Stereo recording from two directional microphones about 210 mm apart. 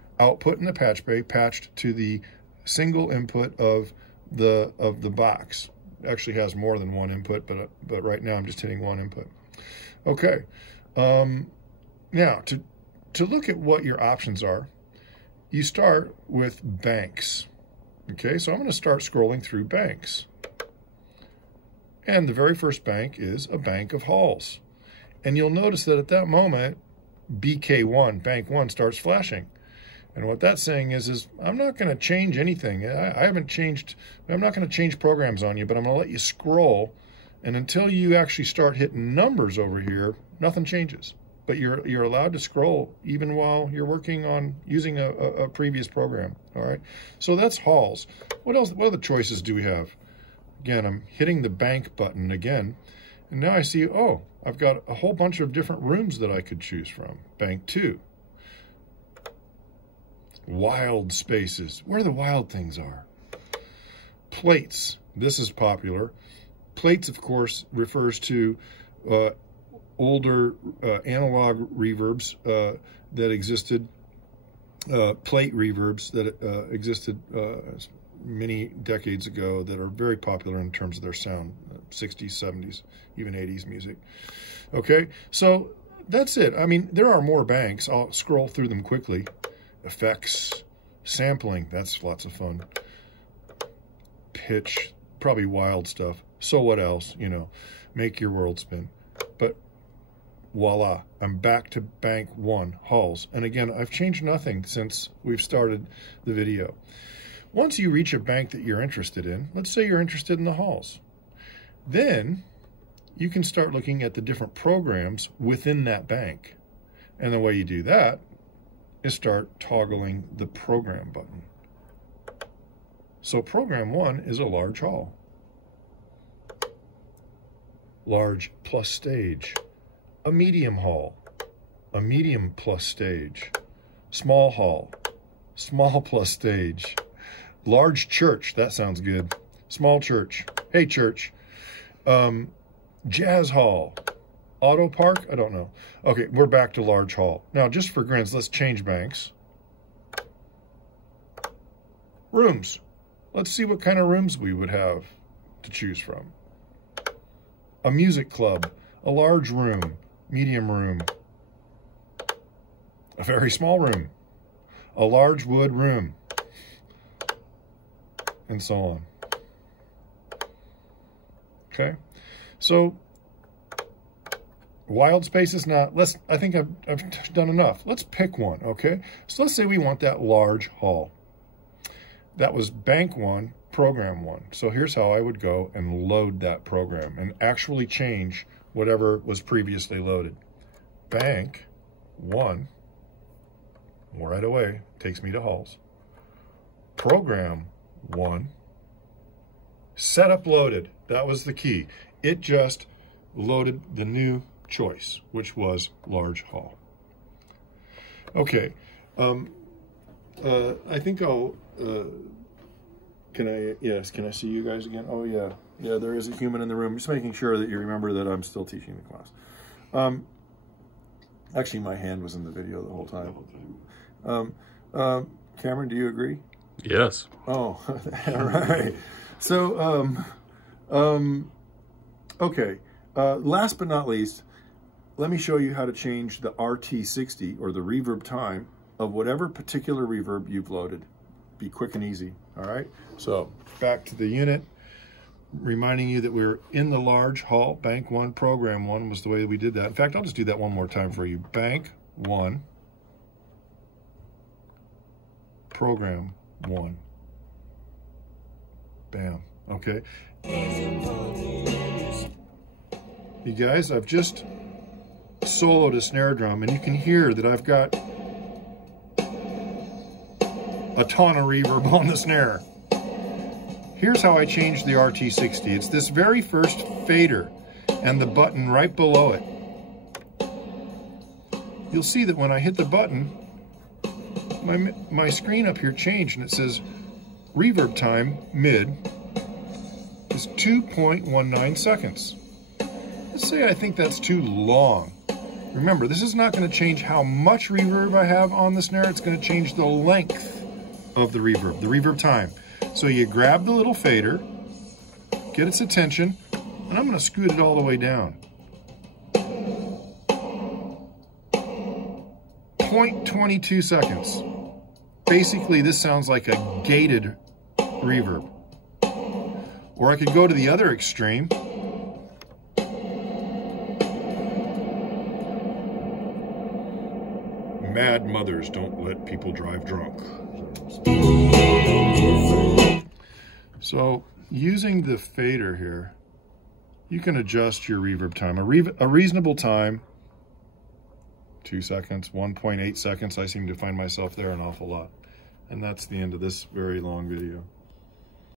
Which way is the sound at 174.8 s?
50° right (ahead or behind).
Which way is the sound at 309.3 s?
30° right (ahead or behind).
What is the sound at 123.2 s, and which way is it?
Speech, 50° right (ahead or behind).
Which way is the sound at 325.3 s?
30° right (ahead or behind).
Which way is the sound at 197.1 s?
50° right (ahead or behind).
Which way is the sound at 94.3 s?
50° right (ahead or behind).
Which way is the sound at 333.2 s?
50° right (ahead or behind).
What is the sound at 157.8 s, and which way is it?
Speech, 50° right (ahead or behind).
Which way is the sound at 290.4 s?
50° right (ahead or behind).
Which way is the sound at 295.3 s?
30° right (ahead or behind).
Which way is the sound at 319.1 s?
30° right (ahead or behind).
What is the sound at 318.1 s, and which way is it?
Speech, 50° right (ahead or behind).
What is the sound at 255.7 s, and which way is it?
Speech, 50° right (ahead or behind).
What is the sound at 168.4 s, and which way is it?
Speech, 50° right (ahead or behind).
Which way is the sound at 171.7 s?
50° right (ahead or behind).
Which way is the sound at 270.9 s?
50° right (ahead or behind).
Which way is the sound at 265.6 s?
50° right (ahead or behind).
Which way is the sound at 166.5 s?
50° right (ahead or behind).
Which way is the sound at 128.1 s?
50° right (ahead or behind).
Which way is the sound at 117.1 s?
50° right (ahead or behind).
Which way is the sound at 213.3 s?
50° right (ahead or behind).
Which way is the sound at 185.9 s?
50° right (ahead or behind).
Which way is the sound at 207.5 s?
50° right (ahead or behind).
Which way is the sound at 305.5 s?
50° right (ahead or behind).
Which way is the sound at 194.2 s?
50° right (ahead or behind).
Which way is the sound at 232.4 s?
10° right (ahead or behind).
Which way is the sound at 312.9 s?
50° right (ahead or behind).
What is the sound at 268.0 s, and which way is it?
Music, 30° right (ahead or behind).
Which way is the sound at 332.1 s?
30° right (ahead or behind).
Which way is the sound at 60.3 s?
50° right (ahead or behind).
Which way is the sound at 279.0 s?
50° right (ahead or behind).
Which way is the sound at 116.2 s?
50° right (ahead or behind).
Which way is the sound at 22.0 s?
50° right (ahead or behind).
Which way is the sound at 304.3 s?
30° right (ahead or behind).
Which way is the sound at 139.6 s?
50° right (ahead or behind).